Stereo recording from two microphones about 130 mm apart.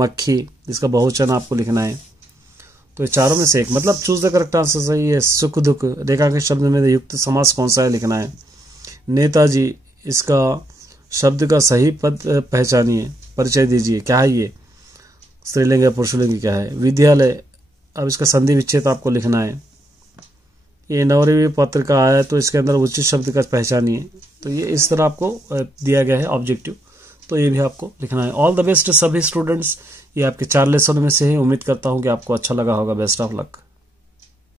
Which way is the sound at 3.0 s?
20° right (ahead or behind).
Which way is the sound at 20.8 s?
25° right (ahead or behind).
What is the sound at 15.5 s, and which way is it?
Speech, 25° right (ahead or behind).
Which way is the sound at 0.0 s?
25° right (ahead or behind).